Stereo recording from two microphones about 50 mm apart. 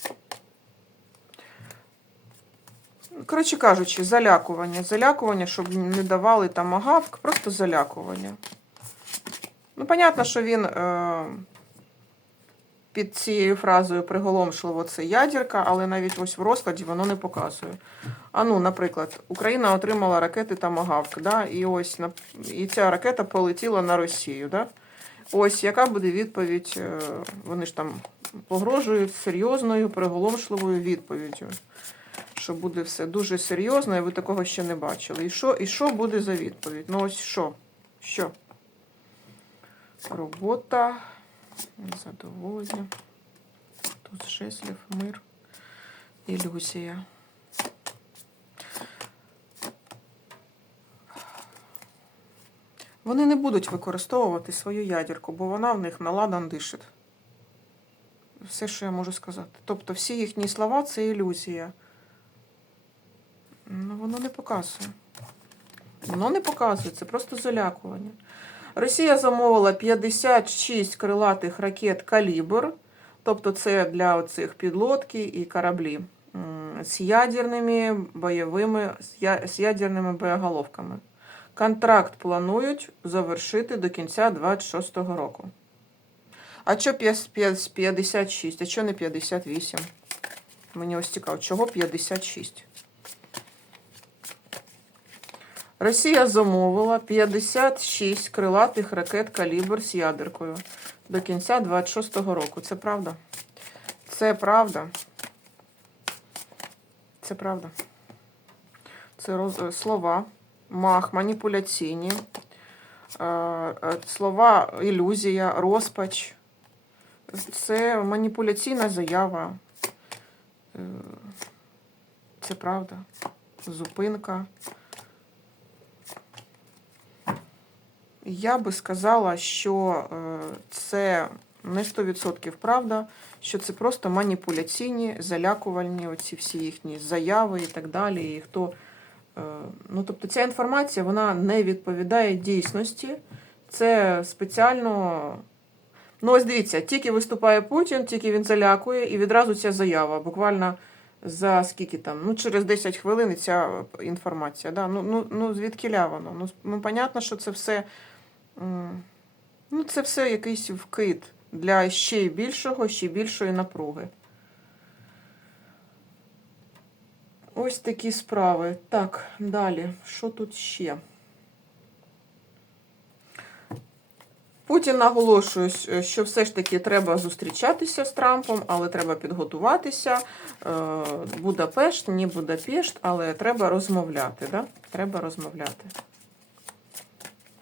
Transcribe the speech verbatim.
Коротше кажучи, залякування. Залякування, щоб не давали там агавк, просто залякування. Ну, понятно, що він е, під цією фразою приголомшливо це ядерка, але навіть ось в розкладі воно не показує. А ну, наприклад, Україна отримала ракети Томагавк, да? І ось і ця ракета полетіла на Росію. Да? Ось яка буде відповідь, е, вони ж там погрожують серйозною, приголомшливою відповіддю. Що буде все дуже серйозно, і ви такого ще не бачили. І що, і що буде за відповідь? Ну ось що? Що? Робота, задоволення, тут жезлів, мир, ілюзія. Вони не будуть використовувати свою ядерку, бо вона в них на ладан дишить. Все, що я можу сказати. Тобто всі їхні слова – це ілюзія. Ну, воно не показує. Воно не показує, це просто залякування. Росія замовила п'ятдесят шість крилатих ракет «Калібр», тобто це для оцих підлодки і кораблі, з ядерними бойовими, з ядерними боєголовками. Контракт планують завершити до кінця двадцять шостого року. А що п'ятдесят шість, а що не п'ятдесят вісім? Мені ось цікаво, чого п'ятдесят шість? Росія замовила п'ятдесят шість крилатих ракет «Калібр» з ядеркою до кінця двадцять шостого року. Це правда? Це правда. Це правда. Це роз... слова, мах, маніпуляційні, слова ілюзія, розпач. Це маніпуляційна заява. Це правда. Зупинка. Я би сказала, що це не сто відсотків правда, що це просто маніпуляційні, залякувальні, оці всі їхні заяви і так далі. І хто, ну, тобто ця інформація, вона не відповідає дійсності. Це спеціально, ну ось дивіться, тільки виступає Путін, тільки він залякує, і відразу ця заява, буквально за скільки там, ну через десять хвилин ця інформація, да? ну, ну, ну звідкіля воно? Ну, ну, понятно, що це все, ну, це все якийсь вкид для ще більшого, ще більшої напруги. Ось такі справи. Так, далі, що тут ще? Путін наголошує, що все ж таки треба зустрічатися з Трампом, але треба підготуватися. Будапешт, не Будапешт, але треба розмовляти. Да? Треба розмовляти.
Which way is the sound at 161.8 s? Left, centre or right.
Centre.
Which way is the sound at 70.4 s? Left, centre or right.
Right.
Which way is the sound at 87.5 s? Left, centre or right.
Right.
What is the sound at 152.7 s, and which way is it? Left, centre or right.
Speech, left.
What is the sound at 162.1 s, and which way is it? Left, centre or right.
Speech, right.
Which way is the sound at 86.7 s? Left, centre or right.
Centre.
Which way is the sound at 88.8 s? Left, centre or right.
Left.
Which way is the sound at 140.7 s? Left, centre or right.
Right.